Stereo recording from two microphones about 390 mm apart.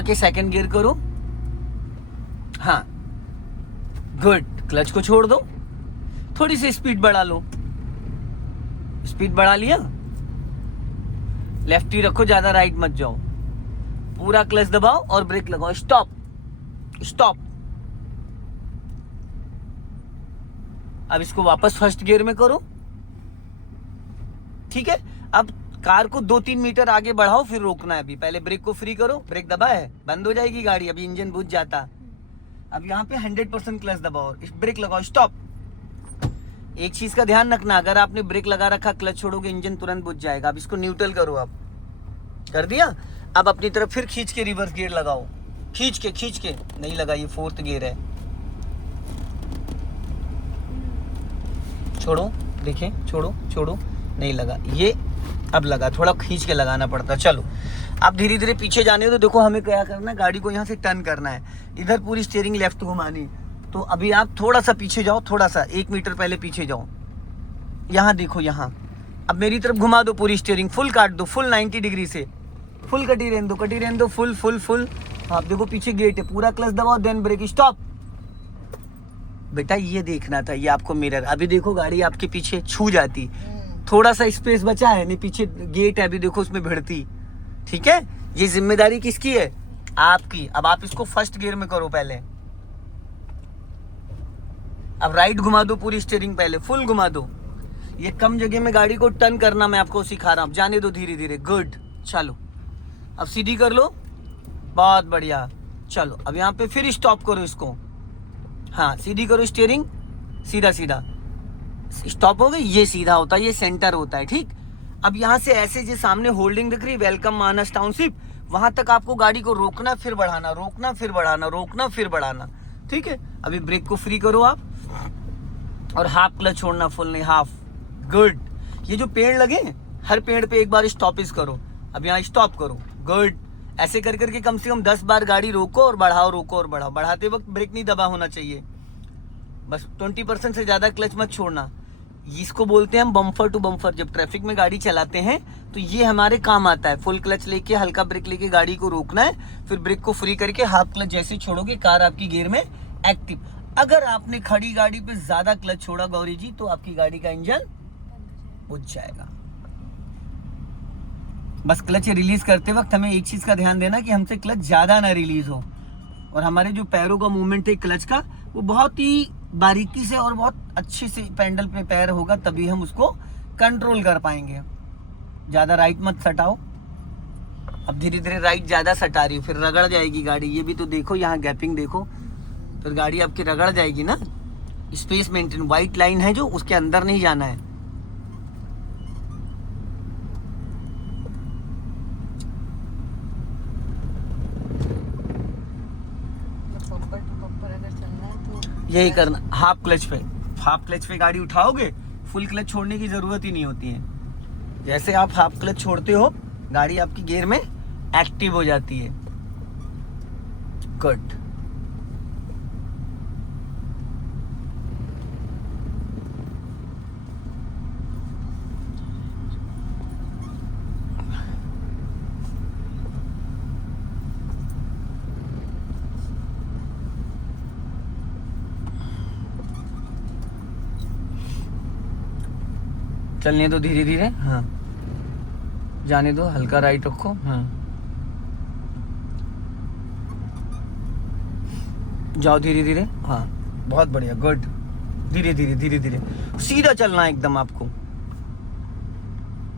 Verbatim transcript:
की second gear करूं, हाँ गुड, क्लच को छोड़ दो, थोड़ी सी स्पीड बढ़ा लो, स्पीड बढ़ा लिया, लेफ्ट ही रखो, ज्यादा राइट मत जाओ, पूरा क्लच दबाओ और ब्रेक लगाओ, स्टॉप स्टॉप। अब इसको वापस फर्स्ट गियर में करो, ठीक है। अब कार को दो तीन मीटर आगे बढ़ाओ, फिर रोकना है। अभी पहले ब्रेक को फ्री करो, ब्रेक दबा है, बंद हो जाएगी गाड़ी, अभी इंजन बुझ जाता। अब यहाँ पे हंड्रेड परसेंट क्लच दबाओ, ब्रेक लगाओ, स्टॉप। एक चीज का ध्यान रखना, अगर आपने ब्रेक लगा रखा, क्लच छोड़ोगे, इंजन तुरंत बुझ जाएगा। अब इसको न्यूट्रल करो, अब कर दिया। अब अपनी तरफ फिर खींच के रिवर्स गियर लगाओ, खींच के खींच के नहीं लगा, ये फोर्थ गियर है, छोड़ो, देखें, छोड़ो छोड़ो, नहीं लगा, ये अब लगा, थोड़ा खींच के लगाना पड़ता। चलो अब धीरे धीरे पीछे जाने दो। देखो हमें क्या करना है, गाड़ी को यहाँ से टर्न करना है, इधर पूरी स्टीयरिंग लेफ्ट घुमानी। तो अभी आप थोड़ा सा पीछे जाओ, थोड़ा सा एक मीटर पहले पीछे जाओ, यहाँ देखो, यहाँ अब मेरी तरफ घुमा दो, पूरी स्टीयरिंग फुल काट दो, फुल नाइन्टी डिग्री से, फुल कटी रहने दो, कटी रहने दो, फुल फुल फुल। आप देखो पीछे गेट है, पूरा क्लच दबाओ, देन ब्रेक, स्टॉप। बेटा ये देखना था, ये आपको मिरर, अभी देखो गाड़ी आपके पीछे छू जाती, थोड़ा सा स्पेस बचा है, नहीं पीछे गेट है, अभी देखो उसमें भिड़ती, ठीक है। ये जिम्मेदारी किसकी है, आपकी। अब आप इसको फर्स्ट गियर में करो पहले, अब राइट घुमा दो पूरी स्टीयरिंग, पहले फुल घुमा दो। ये कम जगह में गाड़ी को टर्न करना मैं आपको सिखा रहा हूँ, जाने दो धीरे धीरे, गुड। चलो अब सीधी कर लो, बहुत बढ़िया। चलो अब यहाँ पे फिर स्टॉप करो इसको, हाँ सीधी करो स्टीयरिंग, सीधा सीधा, स्टॉप हो गई, ये सीधा होता है, ये सेंटर होता है, ठीक। अब यहाँ से ऐसे जो सामने होल्डिंग दिख रही, वेलकम मानस टाउनशिप, वहां तक आपको गाड़ी को रोकना फिर बढ़ाना, रोकना फिर बढ़ाना, रोकना फिर बढ़ाना, ठीक है। अभी ब्रेक को फ्री करो आप, और हाफ क्लच छोड़ना, फुल नहीं, हाफ, गुड। ये जो पेड़ लगे, हर पेड़ पे एक बार स्टॉपेज करो, अब यहाँ स्टॉप करो, गुड। ऐसे कर करके कम से कम दस बार गाड़ी रोको और बढ़ाओ, रोको और बढ़ाओ। बढ़ाते वक्त ब्रेक नहीं दबा होना चाहिए, बस ट्वेंटी परसेंट से ज्यादा क्लच मत छोड़ना। इसको बोलते हैं हम बम्फर टू बम्फर। जब ट्रैफिक में गाड़ी चलाते हैं तो ये हमारे काम आता है। फुल क्लच लेके, हल्का ब्रेक लेके गाड़ी को रोकना है, फिर ब्रेक को फ्री करके हाफ क्लच जैसे छोड़ोगे, कार आपकी गियर में एक्टिव। अगर आपने खड़ी गाड़ी पे ज्यादा क्लच छोड़ा गौरी जी, तो आपकी गाड़ी का इंजन बुझ जाएगा। बस क्लच रिलीज करते वक्त हमें एक चीज का ध्यान देना कि हमसे क्लच ज्यादा ना रिलीज हो, और हमारे जो पैरों का मूवमेंट है क्लच का, वो बहुत ही बारीकी से और बहुत अच्छे से पैडल पे पैर होगा, तभी हम उसको कंट्रोल कर पाएंगे। ज्यादा राइट मत सटाओ। अब धीरे धीरे राइट ज्यादा सटा रही हो, फिर रगड़ जाएगी गाड़ी। ये भी तो देखो, यहाँ गैपिंग देखो, फिर गाड़ी आपकी रगड़ जाएगी ना। स्पेस मेंटेन, व्हाइट लाइन है जो, उसके अंदर नहीं जाना है। यही करना, हाफ क्लच पे, हाफ क्लच पे गाड़ी उठाओगे, फुल क्लच छोड़ने की जरूरत ही नहीं होती है। जैसे आप हाफ क्लच छोड़ते हो, गाड़ी आपकी गियर में एक्टिव हो जाती है। गुड। चलने दो धीरे धीरे, हाँ जाने दो, हल्का राइट रखो, हाँ जाओ धीरे धीरे, हाँ बहुत बढ़िया, गुड। धीरे धीरे धीरे धीरे सीधा चलना है एकदम आपको।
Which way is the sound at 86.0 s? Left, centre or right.
Centre.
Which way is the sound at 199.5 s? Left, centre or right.
Centre.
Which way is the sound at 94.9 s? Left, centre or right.
Centre.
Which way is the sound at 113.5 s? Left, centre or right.
Centre.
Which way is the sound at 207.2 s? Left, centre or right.
Centre.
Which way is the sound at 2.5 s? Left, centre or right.
Centre.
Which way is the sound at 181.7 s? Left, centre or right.
Centre.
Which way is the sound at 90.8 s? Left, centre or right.
Centre.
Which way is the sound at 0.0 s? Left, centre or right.
Centre.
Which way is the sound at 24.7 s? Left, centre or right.
Centre.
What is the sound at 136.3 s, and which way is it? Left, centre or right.
Speech, centre.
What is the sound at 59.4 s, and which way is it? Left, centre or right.
Speech, centre.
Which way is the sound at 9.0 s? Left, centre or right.
Centre.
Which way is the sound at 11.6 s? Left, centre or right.
Centre.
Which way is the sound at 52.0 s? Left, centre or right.
Centre.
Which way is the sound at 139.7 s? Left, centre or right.
Centre.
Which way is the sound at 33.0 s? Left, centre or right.
Centre.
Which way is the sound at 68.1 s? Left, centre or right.
Centre.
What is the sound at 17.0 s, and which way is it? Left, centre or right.
Speech, centre.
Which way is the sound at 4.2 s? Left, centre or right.
Centre.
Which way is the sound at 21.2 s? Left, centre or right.
Centre.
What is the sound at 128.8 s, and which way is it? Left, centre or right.
Speech, centre.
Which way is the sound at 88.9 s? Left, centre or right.
Centre.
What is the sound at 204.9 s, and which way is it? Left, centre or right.
Speech, centre.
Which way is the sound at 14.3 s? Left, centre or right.
Centre.